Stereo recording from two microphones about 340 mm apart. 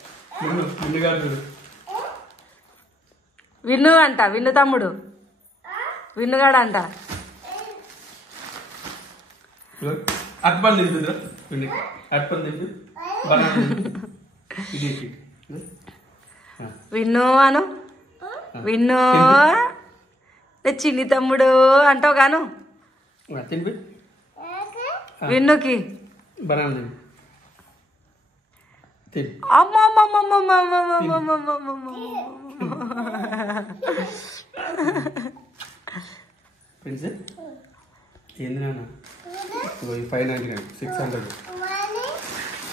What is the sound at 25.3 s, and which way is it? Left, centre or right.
Speech, centre.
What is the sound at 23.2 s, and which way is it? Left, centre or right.
Speech, left.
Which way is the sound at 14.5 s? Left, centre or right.
Centre.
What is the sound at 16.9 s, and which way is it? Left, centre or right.
Speech, centre.